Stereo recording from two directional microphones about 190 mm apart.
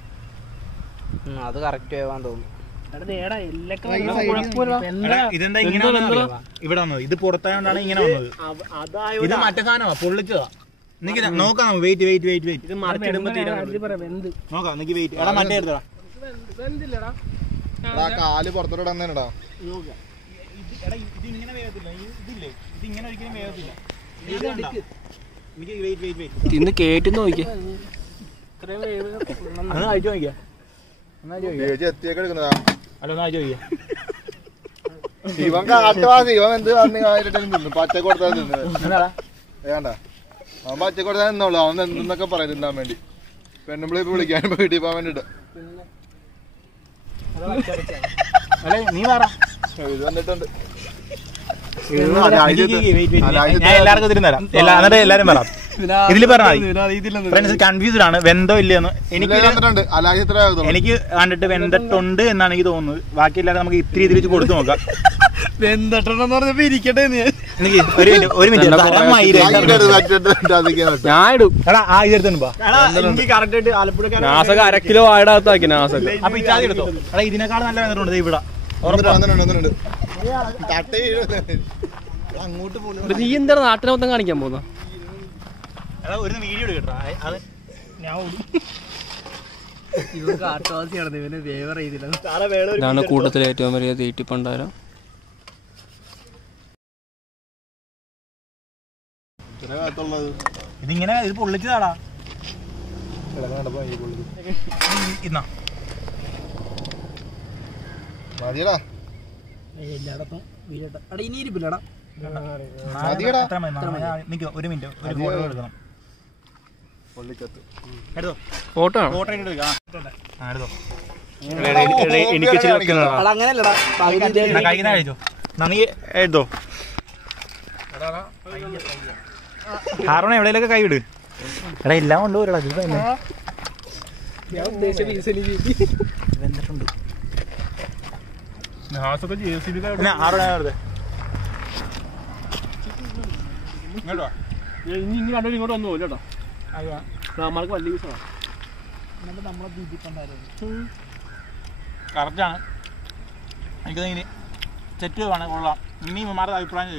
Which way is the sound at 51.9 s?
15° right (ahead or behind).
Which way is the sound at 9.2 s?
60° left (ahead or behind).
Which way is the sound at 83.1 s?
5° left (ahead or behind).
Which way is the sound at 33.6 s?
10° left (ahead or behind).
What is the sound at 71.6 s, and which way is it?
A man's voice, 15° right (ahead or behind).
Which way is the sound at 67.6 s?
20° left (ahead or behind).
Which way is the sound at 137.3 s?
45° left (ahead or behind).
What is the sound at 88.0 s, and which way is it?
Speech, 35° right (ahead or behind).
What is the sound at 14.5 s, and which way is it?
A man's voice, 20° left (ahead or behind).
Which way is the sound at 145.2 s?
20° right (ahead or behind).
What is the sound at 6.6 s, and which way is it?
Speech, 60° left (ahead or behind).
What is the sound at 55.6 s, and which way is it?
A man's voice, 15° right (ahead or behind).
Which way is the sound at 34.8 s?
20° left (ahead or behind).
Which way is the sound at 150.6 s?
20° right (ahead or behind).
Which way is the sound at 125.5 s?
35° left (ahead or behind).